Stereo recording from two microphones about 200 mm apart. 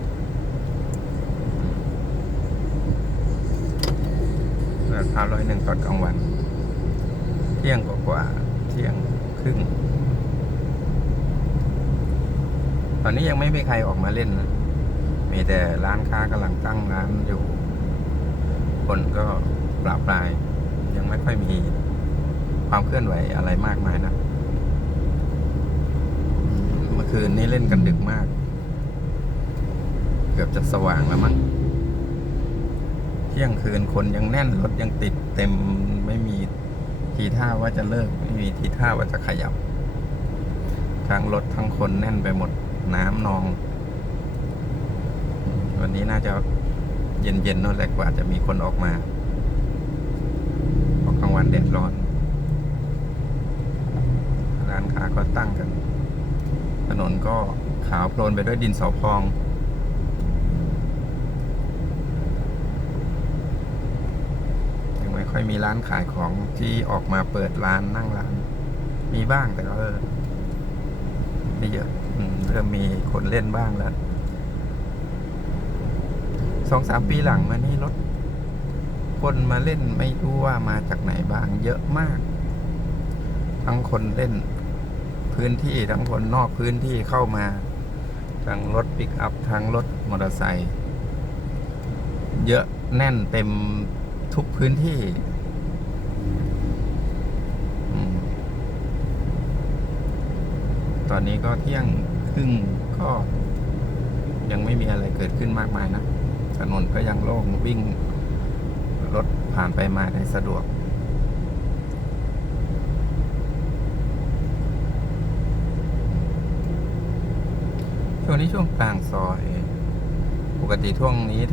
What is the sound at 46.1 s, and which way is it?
Speech, 15° right (ahead or behind).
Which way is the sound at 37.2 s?
20° right (ahead or behind).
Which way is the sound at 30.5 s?
20° right (ahead or behind).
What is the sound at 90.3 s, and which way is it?
Speech, 20° right (ahead or behind).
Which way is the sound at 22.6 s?
15° right (ahead or behind).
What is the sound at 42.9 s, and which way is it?
Speech, 15° right (ahead or behind).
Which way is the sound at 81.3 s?
20° right (ahead or behind).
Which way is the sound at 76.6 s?
20° right (ahead or behind).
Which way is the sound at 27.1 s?
20° right (ahead or behind).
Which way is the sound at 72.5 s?
15° right (ahead or behind).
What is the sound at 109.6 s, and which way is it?
Speech, 20° right (ahead or behind).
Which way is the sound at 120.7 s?
20° right (ahead or behind).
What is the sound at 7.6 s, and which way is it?
Speech, 10° right (ahead or behind).